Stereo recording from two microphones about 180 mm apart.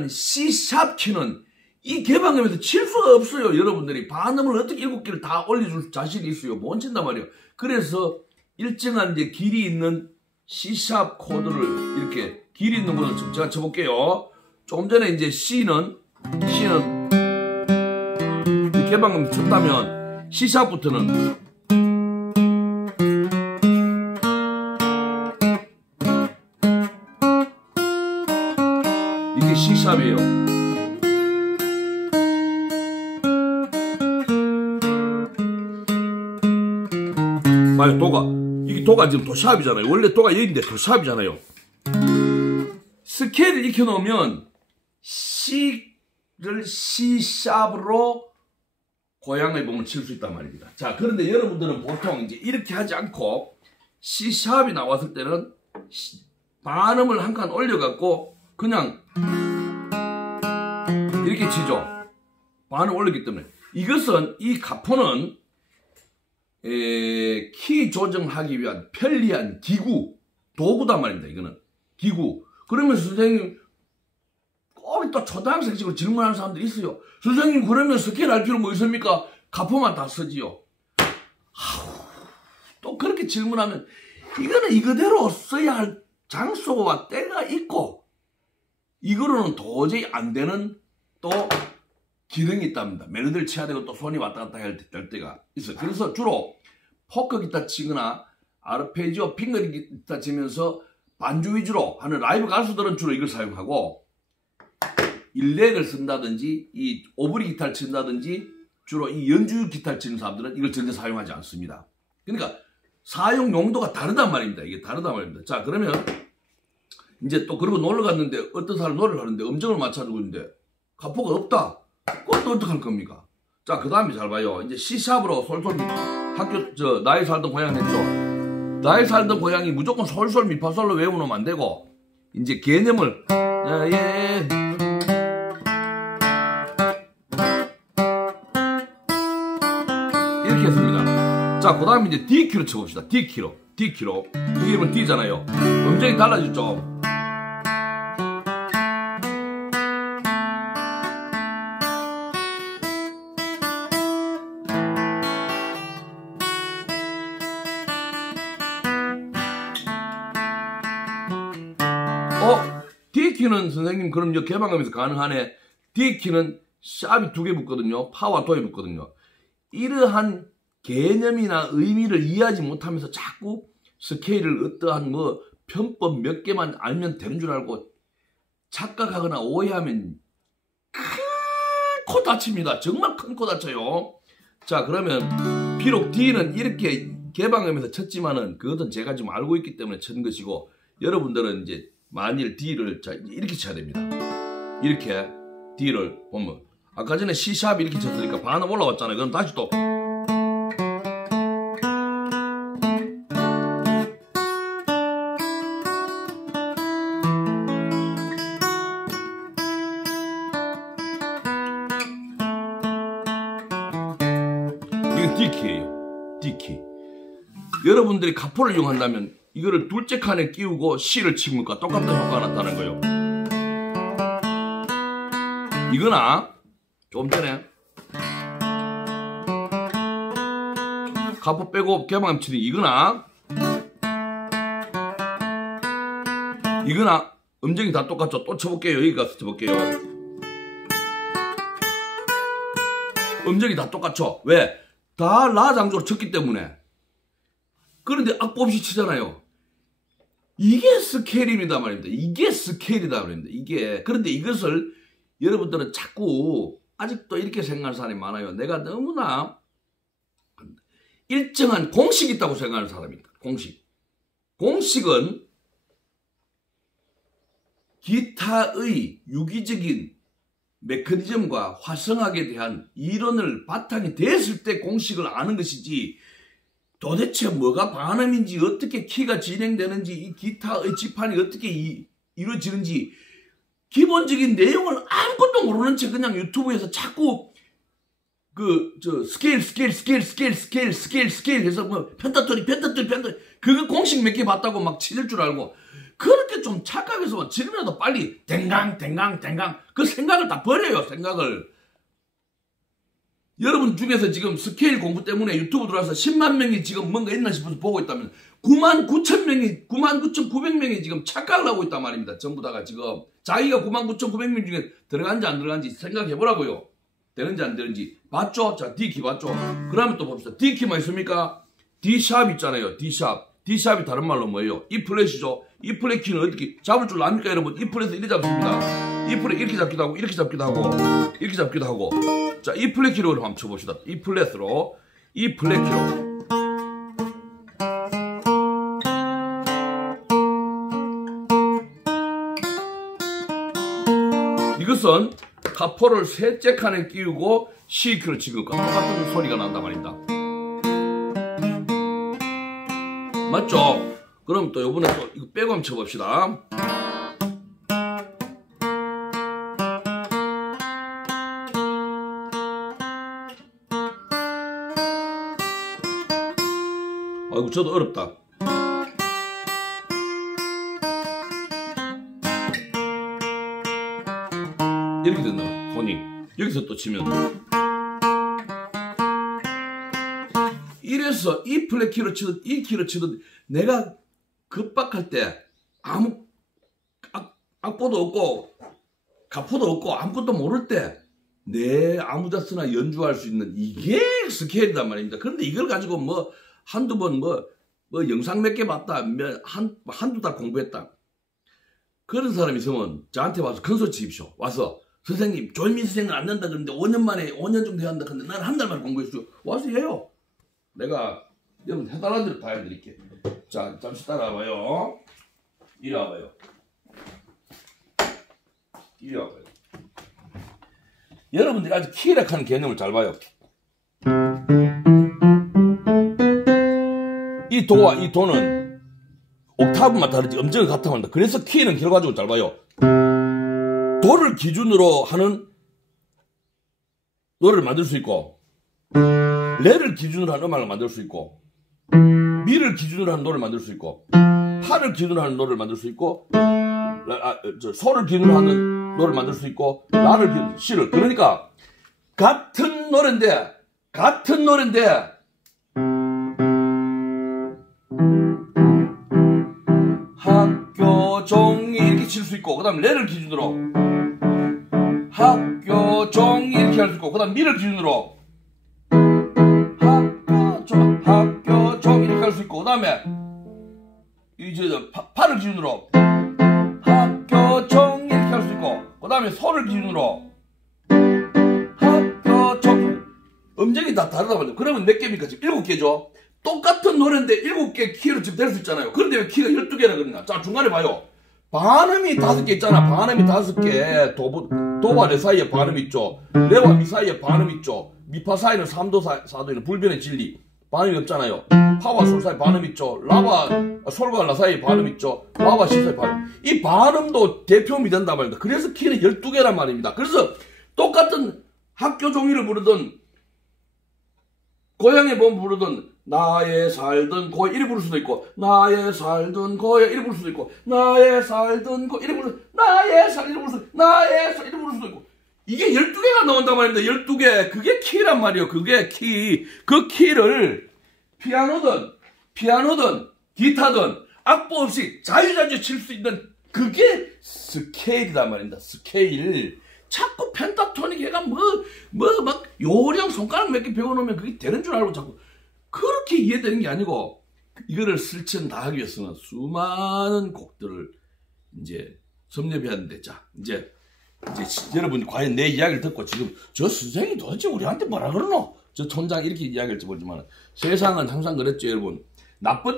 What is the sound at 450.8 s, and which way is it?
Speech, 10° left (ahead or behind).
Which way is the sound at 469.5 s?
10° right (ahead or behind).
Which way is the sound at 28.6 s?
20° right (ahead or behind).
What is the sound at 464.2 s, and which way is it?
Music, 10° right (ahead or behind).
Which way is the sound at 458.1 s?
15° right (ahead or behind).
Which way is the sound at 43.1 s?
5° right (ahead or behind).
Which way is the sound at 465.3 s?
Centre (ahead or behind).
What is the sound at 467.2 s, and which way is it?
Speech, 5° left (ahead or behind).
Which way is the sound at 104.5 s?
15° left (ahead or behind).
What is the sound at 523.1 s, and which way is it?
Speech, centre (ahead or behind).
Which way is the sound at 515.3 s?
10° left (ahead or behind).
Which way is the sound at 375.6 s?
15° right (ahead or behind).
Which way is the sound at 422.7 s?
20° left (ahead or behind).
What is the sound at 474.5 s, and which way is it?
A man's voice, 5° left (ahead or behind).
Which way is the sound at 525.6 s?
20° left (ahead or behind).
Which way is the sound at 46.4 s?
5° left (ahead or behind).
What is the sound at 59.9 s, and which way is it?
Music, 15° right (ahead or behind).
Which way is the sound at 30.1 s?
20° right (ahead or behind).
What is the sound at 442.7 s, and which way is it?
Speech, 25° left (ahead or behind).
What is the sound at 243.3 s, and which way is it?
Speech, centre (ahead or behind).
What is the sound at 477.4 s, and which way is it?
Music, 10° left (ahead or behind).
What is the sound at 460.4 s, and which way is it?
Music, centre (ahead or behind).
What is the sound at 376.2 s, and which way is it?
Guitar, 15° right (ahead or behind).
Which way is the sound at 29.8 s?
5° right (ahead or behind).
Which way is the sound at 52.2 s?
20° left (ahead or behind).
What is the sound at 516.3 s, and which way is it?
Speech, 10° left (ahead or behind).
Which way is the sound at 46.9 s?
Centre (ahead or behind).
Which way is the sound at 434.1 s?
35° left (ahead or behind).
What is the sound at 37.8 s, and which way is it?
Guitar, 10° right (ahead or behind).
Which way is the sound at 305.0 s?
Centre (ahead or behind).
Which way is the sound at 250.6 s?
Centre (ahead or behind).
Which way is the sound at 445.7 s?
30° left (ahead or behind).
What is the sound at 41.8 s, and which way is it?
Music, 20° right (ahead or behind).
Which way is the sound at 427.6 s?
20° left (ahead or behind).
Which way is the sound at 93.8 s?
Centre (ahead or behind).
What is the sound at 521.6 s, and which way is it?
Speech, 15° left (ahead or behind).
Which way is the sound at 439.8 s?
25° left (ahead or behind).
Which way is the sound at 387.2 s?
Centre (ahead or behind).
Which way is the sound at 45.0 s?
5° left (ahead or behind).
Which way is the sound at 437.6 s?
35° left (ahead or behind).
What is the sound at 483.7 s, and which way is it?
A man's voice, 15° left (ahead or behind).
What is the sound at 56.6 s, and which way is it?
A man's voice, centre (ahead or behind).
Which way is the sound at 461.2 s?
5° left (ahead or behind).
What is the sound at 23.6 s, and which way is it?
Guitar, 25° right (ahead or behind).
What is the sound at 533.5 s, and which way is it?
Speech, 15° left (ahead or behind).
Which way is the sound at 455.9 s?
25° right (ahead or behind).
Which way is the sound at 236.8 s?
Centre (ahead or behind).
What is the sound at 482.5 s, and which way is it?
Music, 10° left (ahead or behind).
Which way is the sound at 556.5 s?
30° right (ahead or behind).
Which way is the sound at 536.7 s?
25° left (ahead or behind).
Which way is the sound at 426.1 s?
20° right (ahead or behind).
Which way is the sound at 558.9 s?
25° right (ahead or behind).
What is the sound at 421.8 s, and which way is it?
A man's voice, 20° left (ahead or behind).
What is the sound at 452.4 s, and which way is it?
Speech, 15° left (ahead or behind).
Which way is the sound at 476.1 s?
10° right (ahead or behind).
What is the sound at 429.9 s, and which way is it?
Speech, 20° left (ahead or behind).